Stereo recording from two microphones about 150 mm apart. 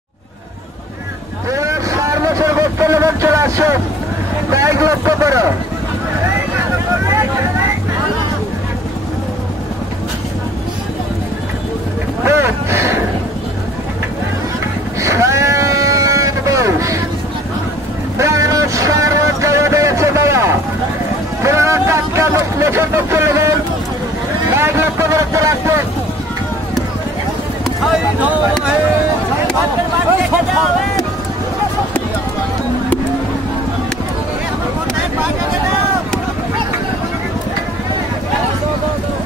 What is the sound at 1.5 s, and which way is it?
Vehicle, 20° right (ahead or behind).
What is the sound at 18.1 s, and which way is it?
Vehicle, 20° right (ahead or behind).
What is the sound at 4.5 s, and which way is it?
Speech, 20° right (ahead or behind).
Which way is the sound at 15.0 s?
20° right (ahead or behind).